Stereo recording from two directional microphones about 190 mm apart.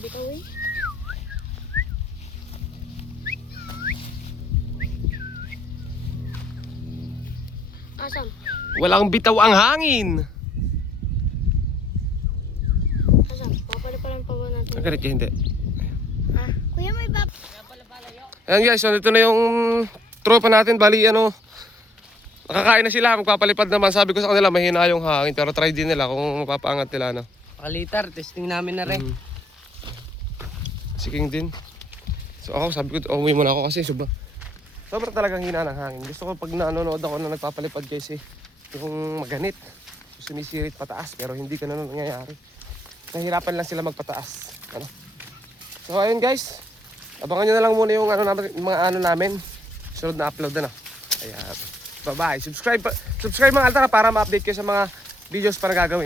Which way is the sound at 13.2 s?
30° left (ahead or behind).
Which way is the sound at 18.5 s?
15° right (ahead or behind).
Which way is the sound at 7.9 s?
50° left (ahead or behind).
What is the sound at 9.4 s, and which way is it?
Speech, centre (ahead or behind).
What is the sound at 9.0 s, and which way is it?
Speech, 15° left (ahead or behind).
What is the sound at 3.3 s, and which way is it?
Music, 45° left (ahead or behind).